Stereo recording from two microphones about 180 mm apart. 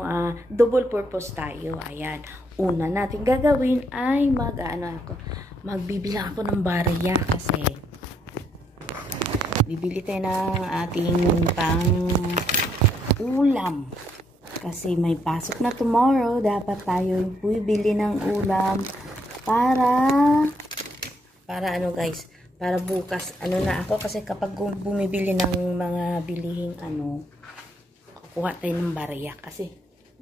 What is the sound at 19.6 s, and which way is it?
A woman's voice, centre (ahead or behind).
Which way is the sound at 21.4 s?
Centre (ahead or behind).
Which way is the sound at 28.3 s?
10° right (ahead or behind).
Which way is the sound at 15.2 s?
Centre (ahead or behind).